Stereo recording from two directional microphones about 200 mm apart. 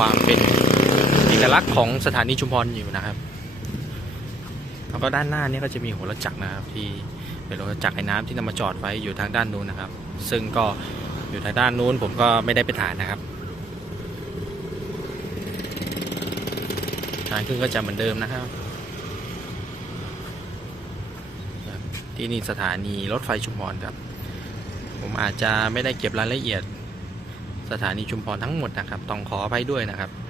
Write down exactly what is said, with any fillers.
ความเป็นเอกลักษณ์ของสถานีชุมพรอยู่นะครับแล้วก็ด้านหน้านี่ก็จะมีหัวรถจักรนะครับที่เป็นรถจักรไอ้น้ำที่นำมาจอดไว้อยู่ทางด้านนู้นนะครับซึ่งก็อยู่ทางด้านนู้นผมก็ไม่ได้ไปถ่ายนะครับทางขึ้นก็จะเหมือนเดิมนะครับที่นี่สถานีรถไฟชุมพรครับผมอาจจะไม่ได้เก็บรายละเอียดสถานีชุมพรทั้งหมดนะครับต้องขออภัยด้วยนะครับ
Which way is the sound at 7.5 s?
Centre (ahead or behind).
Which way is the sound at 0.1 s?
50° left (ahead or behind).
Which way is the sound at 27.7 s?
Centre (ahead or behind).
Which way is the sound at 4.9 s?
Centre (ahead or behind).